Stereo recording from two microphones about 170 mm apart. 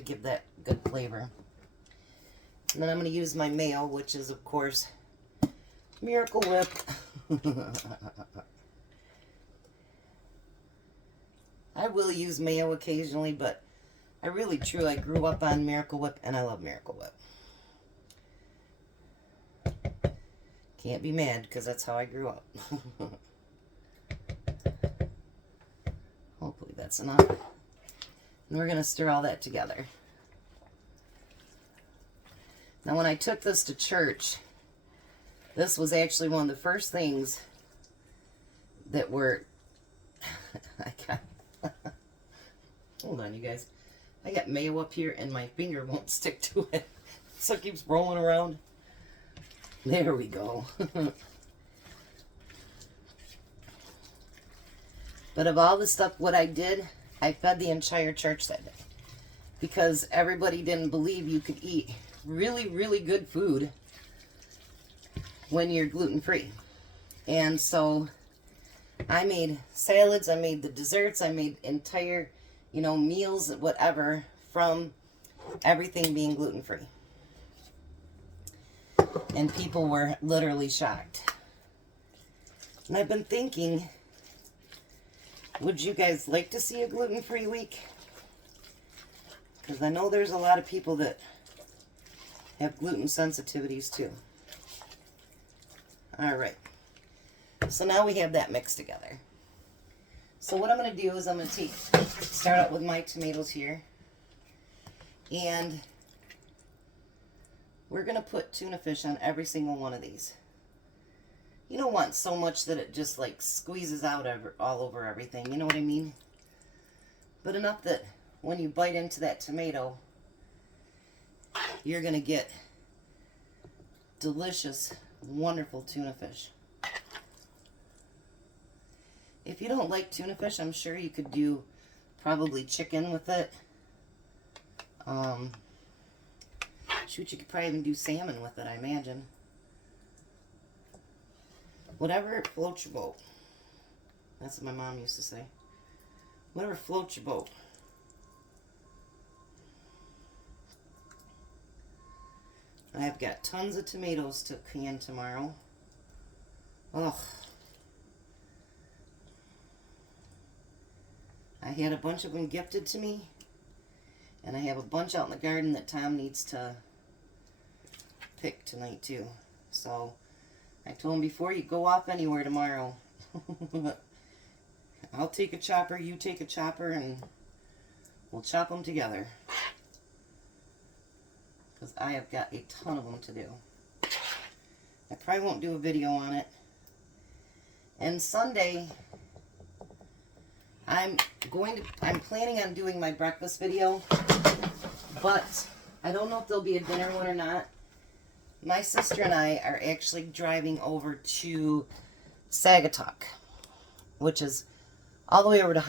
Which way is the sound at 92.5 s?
35° right (ahead or behind).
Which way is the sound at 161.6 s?
45° right (ahead or behind).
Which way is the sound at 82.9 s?
35° right (ahead or behind).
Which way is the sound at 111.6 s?
45° right (ahead or behind).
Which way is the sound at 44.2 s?
30° right (ahead or behind).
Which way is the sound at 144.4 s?
45° right (ahead or behind).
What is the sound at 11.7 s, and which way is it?
Speech, 35° right (ahead or behind).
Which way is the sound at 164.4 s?
45° right (ahead or behind).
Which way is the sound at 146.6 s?
45° right (ahead or behind).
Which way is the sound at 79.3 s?
30° right (ahead or behind).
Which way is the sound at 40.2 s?
30° right (ahead or behind).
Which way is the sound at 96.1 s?
35° right (ahead or behind).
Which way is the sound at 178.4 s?
45° right (ahead or behind).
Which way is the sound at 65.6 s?
30° right (ahead or behind).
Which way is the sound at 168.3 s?
45° right (ahead or behind).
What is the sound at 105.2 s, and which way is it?
Speech, 45° right (ahead or behind).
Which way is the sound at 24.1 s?
5° left (ahead or behind).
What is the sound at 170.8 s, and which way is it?
Speech, 40° right (ahead or behind).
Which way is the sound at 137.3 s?
50° right (ahead or behind).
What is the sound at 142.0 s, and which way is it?
Speech, 50° right (ahead or behind).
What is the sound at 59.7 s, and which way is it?
A woman's voice, 30° right (ahead or behind).